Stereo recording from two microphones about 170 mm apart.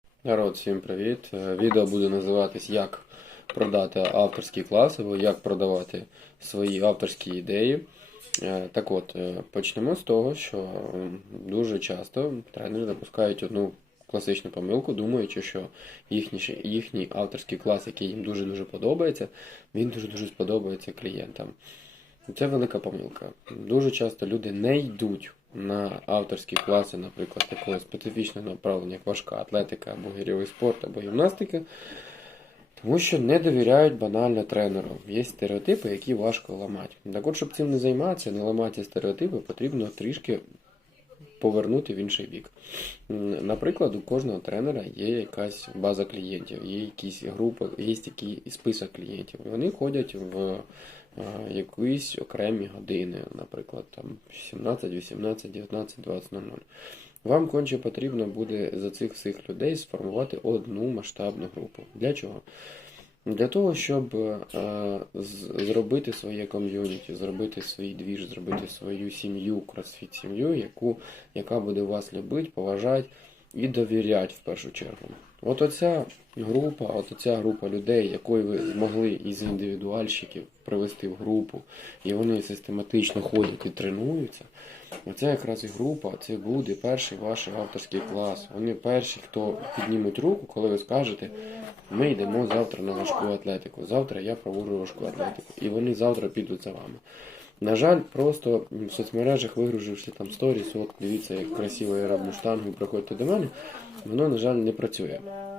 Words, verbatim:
Народ, всім привіт! Відео буде називатись «Як продати авторський клас» або «Як продавати свої авторські ідеї». Так от, почнемо з того, що дуже часто тренери допускають одну класичну помилку, думаючи, що їхній, їхній авторський клас, який їм дуже-дуже подобається, він дуже-дуже сподобається клієнтам. Це велика помилка. Дуже часто люди не йдуть на авторські класи, наприклад, такого специфічного направлення, як важка атлетика, або гірьовий спорт, або гімнастика, тому що не довіряють банально тренеру. Є стереотипи, які важко ламати. Так от, щоб цим не займатися, не ламати стереотипи, потрібно трішки повернути в інший бік. Наприклад, у кожного тренера є якась база клієнтів, є якісь групи, є який список клієнтів. І вони ходять в якісь окремі години, наприклад, там сімнадцять, вісімнадцять, дев'ятнадцять, двадцять нуль нуль. Вам конче потрібно буде за цих всіх людей сформувати одну масштабну групу. Для чого? Для того, щоб е, зробити своє ком'юніті, зробити свій двіж, зробити свою сім'ю, кросфіт-сім'ю, яку, яка буде вас любити, поважати і довіряти в першу чергу. От оця група, от оця група людей, якої ви змогли із індивідуальщиків привести в групу, і вони систематично ходять і тренуються, оця якраз і група, це буде перший ваш авторський клас. Вони перші, хто піднімуть руку, коли ви скажете, ми йдемо завтра на важку атлетику, завтра я проводжу важку атлетику, і вони завтра підуть за вами. На жаль, просто в соцмережах, вигрузивши там сторіс, от дивіться, як красиво я роблю штангу, приходьте до мене, воно, на жаль, не працює.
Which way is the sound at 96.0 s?
15° right (ahead or behind).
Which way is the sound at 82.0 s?
10° right (ahead or behind).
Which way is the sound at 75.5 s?
10° right (ahead or behind).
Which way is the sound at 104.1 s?
15° right (ahead or behind).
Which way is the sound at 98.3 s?
15° right (ahead or behind).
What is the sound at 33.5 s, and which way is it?
Speech, 10° right (ahead or behind).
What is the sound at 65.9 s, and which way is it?
Speech, 10° right (ahead or behind).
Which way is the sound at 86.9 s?
10° right (ahead or behind).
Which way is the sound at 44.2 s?
10° right (ahead or behind).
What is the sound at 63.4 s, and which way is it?
Speech, 10° right (ahead or behind).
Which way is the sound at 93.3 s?
10° right (ahead or behind).